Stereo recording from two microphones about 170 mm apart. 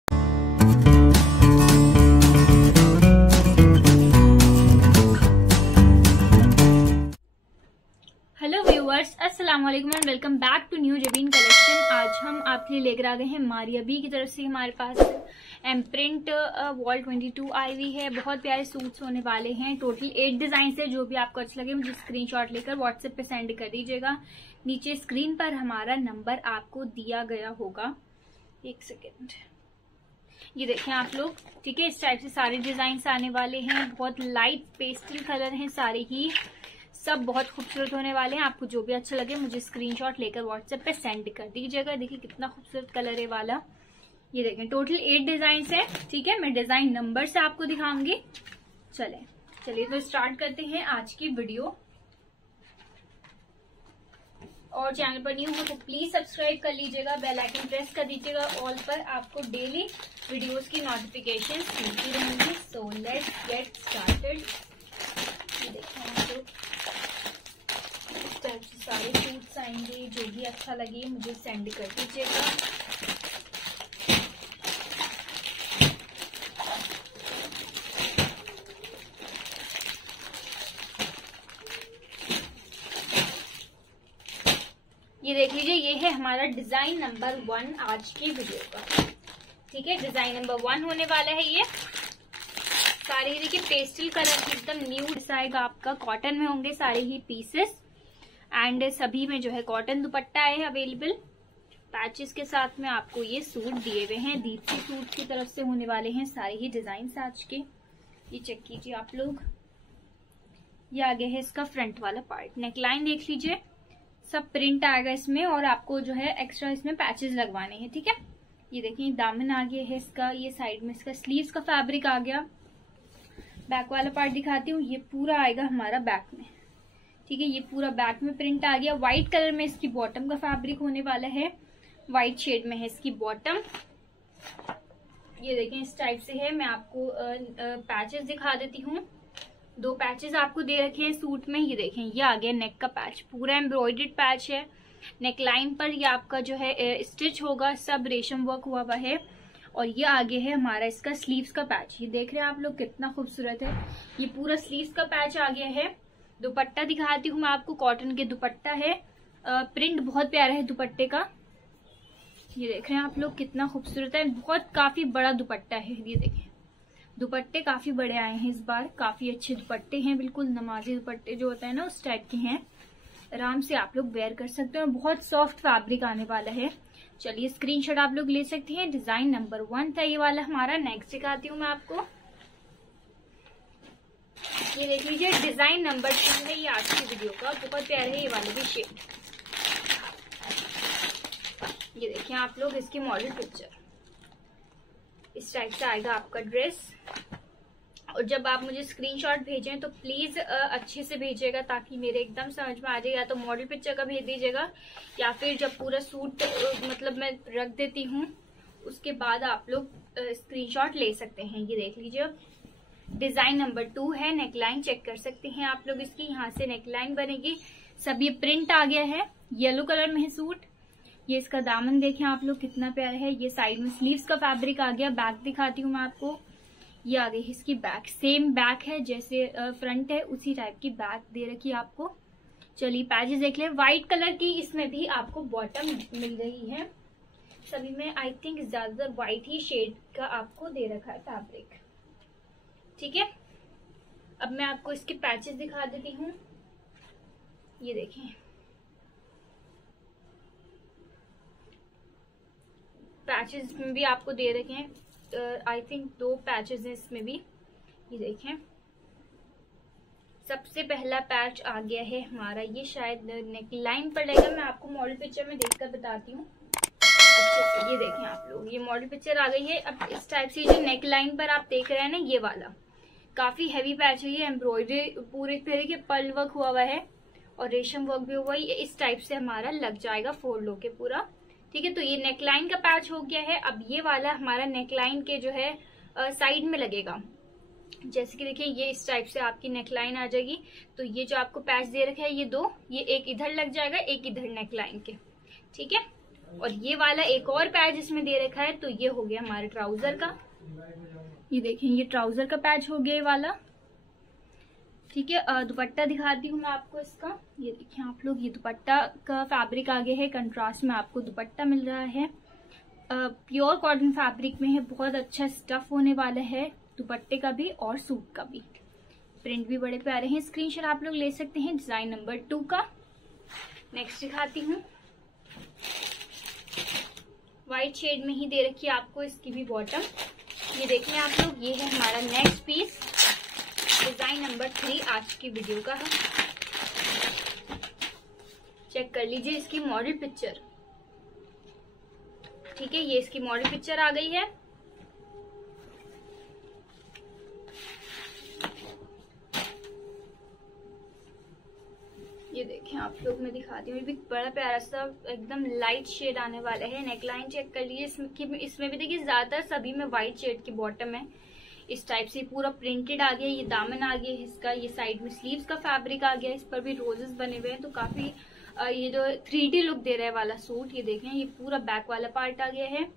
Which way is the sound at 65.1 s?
Centre (ahead or behind).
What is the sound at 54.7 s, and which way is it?
A woman's voice, 15° right (ahead or behind).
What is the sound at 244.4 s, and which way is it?
A woman's voice, 5° left (ahead or behind).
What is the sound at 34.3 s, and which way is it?
A woman's voice, 10° right (ahead or behind).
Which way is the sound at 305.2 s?
5° left (ahead or behind).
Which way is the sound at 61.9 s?
10° right (ahead or behind).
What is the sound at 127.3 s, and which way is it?
A woman's voice, 5° right (ahead or behind).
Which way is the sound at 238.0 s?
10° right (ahead or behind).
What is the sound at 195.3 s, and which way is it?
Speech, 10° right (ahead or behind).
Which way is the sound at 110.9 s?
5° right (ahead or behind).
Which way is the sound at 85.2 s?
5° right (ahead or behind).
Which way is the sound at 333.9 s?
Centre (ahead or behind).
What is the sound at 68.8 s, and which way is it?
Speech, 35° right (ahead or behind).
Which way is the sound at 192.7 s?
10° right (ahead or behind).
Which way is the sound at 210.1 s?
5° right (ahead or behind).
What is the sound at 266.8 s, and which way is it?
Bell, centre (ahead or behind).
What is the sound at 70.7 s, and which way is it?
Speech, 15° right (ahead or behind).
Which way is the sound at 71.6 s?
Centre (ahead or behind).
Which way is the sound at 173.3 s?
5° right (ahead or behind).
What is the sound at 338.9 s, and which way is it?
A woman's voice, 5° right (ahead or behind).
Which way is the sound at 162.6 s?
5° right (ahead or behind).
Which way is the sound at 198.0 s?
Centre (ahead or behind).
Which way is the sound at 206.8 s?
Centre (ahead or behind).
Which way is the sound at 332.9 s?
15° right (ahead or behind).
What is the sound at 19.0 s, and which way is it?
A woman's voice, 10° right (ahead or behind).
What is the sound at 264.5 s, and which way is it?
A woman's voice, 15° right (ahead or behind).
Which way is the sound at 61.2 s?
Centre (ahead or behind).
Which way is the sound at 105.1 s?
30° right (ahead or behind).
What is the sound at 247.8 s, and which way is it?
A woman's voice, 5° right (ahead or behind).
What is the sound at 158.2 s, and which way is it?
A woman's voice, 15° right (ahead or behind).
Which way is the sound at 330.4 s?
35° right (ahead or behind).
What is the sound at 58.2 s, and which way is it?
A woman's voice, 15° right (ahead or behind).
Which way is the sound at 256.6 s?
Centre (ahead or behind).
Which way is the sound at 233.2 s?
5° right (ahead or behind).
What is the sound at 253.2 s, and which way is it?
A woman's voice, 5° right (ahead or behind).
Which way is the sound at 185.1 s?
10° right (ahead or behind).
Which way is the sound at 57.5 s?
Centre (ahead or behind).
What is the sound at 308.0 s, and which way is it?
A woman's voice, centre (ahead or behind).